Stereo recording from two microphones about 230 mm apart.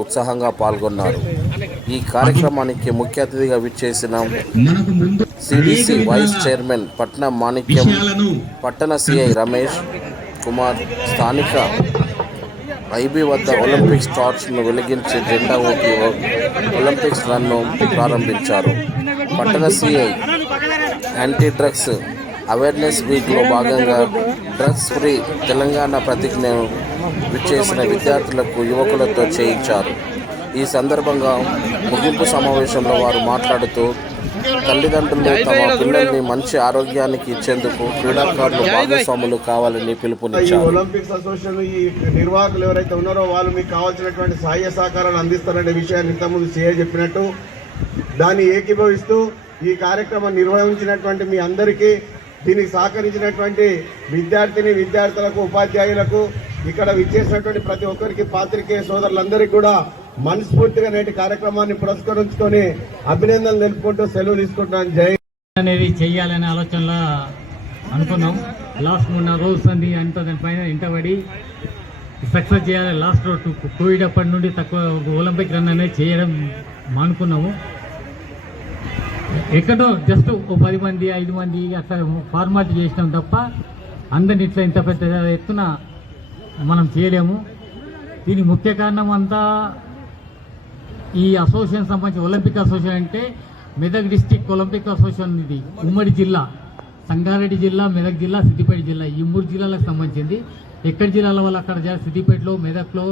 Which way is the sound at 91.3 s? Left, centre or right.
Left.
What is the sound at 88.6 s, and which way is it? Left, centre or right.
Speech, left.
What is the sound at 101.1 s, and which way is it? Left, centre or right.
A man's voice, left.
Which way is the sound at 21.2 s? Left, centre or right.
Centre.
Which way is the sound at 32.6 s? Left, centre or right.
Centre.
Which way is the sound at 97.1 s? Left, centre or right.
Left.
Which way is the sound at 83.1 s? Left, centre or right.
Left.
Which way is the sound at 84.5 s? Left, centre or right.
Left.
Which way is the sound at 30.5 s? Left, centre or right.
Centre.